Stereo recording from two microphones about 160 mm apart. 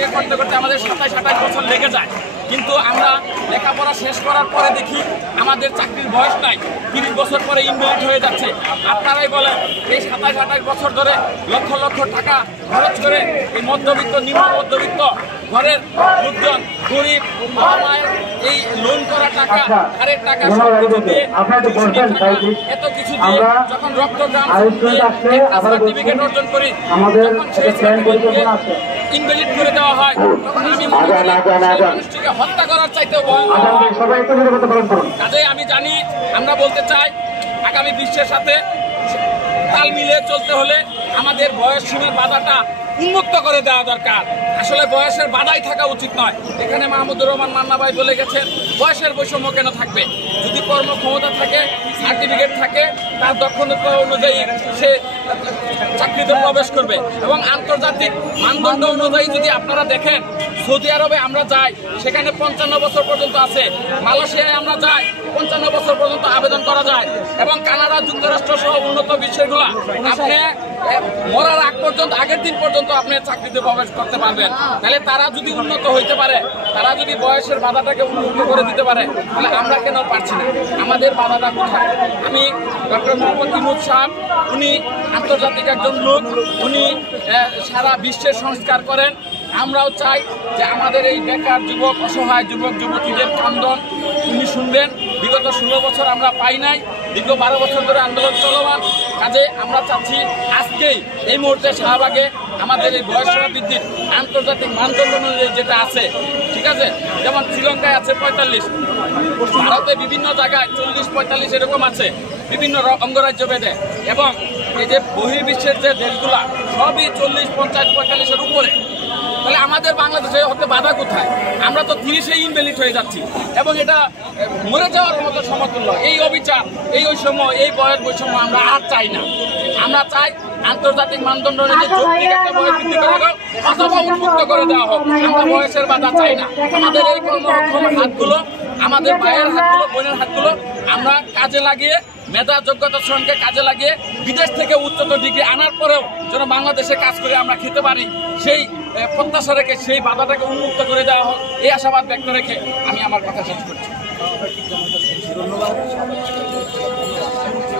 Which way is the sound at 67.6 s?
35° right (ahead or behind).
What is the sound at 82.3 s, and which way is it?
Speech, 30° right (ahead or behind).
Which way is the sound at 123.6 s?
35° right (ahead or behind).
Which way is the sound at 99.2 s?
35° right (ahead or behind).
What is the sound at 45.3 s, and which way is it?
A man's voice, 35° right (ahead or behind).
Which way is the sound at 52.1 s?
35° right (ahead or behind).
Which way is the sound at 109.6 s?
35° right (ahead or behind).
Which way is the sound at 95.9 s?
35° right (ahead or behind).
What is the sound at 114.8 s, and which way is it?
A man's voice, 30° right (ahead or behind).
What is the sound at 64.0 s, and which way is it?
A man's voice, 35° right (ahead or behind).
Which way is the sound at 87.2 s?
35° right (ahead or behind).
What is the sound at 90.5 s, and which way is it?
Music, 35° right (ahead or behind).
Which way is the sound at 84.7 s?
35° right (ahead or behind).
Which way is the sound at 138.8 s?
30° right (ahead or behind).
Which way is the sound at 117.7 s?
30° right (ahead or behind).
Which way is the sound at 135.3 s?
35° right (ahead or behind).